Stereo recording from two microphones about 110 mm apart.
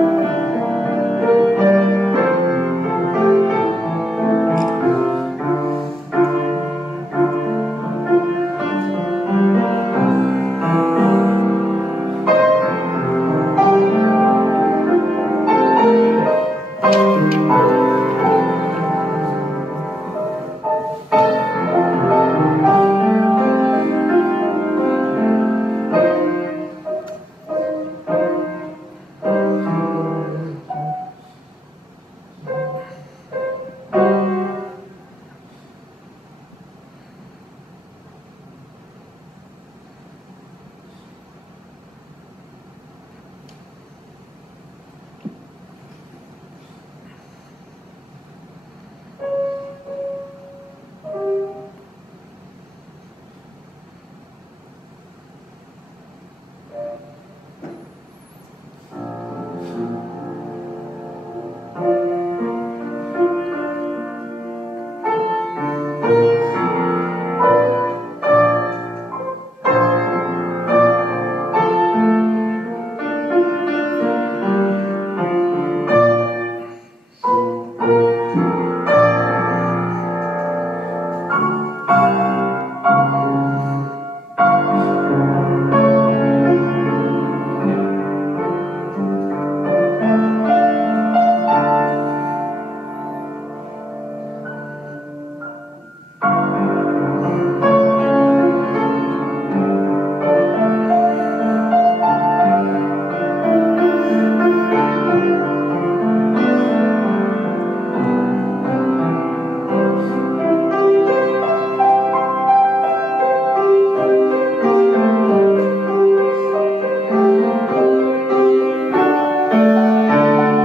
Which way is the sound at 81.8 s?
Centre (ahead or behind).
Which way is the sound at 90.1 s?
5° right (ahead or behind).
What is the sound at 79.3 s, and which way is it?
Music, 5° right (ahead or behind).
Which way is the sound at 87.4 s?
5° right (ahead or behind).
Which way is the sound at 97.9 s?
5° left (ahead or behind).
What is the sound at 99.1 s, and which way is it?
Music, 5° right (ahead or behind).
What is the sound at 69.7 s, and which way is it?
Music, centre (ahead or behind).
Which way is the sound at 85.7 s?
Centre (ahead or behind).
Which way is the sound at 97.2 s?
5° right (ahead or behind).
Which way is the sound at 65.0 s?
Centre (ahead or behind).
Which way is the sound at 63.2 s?
Centre (ahead or behind).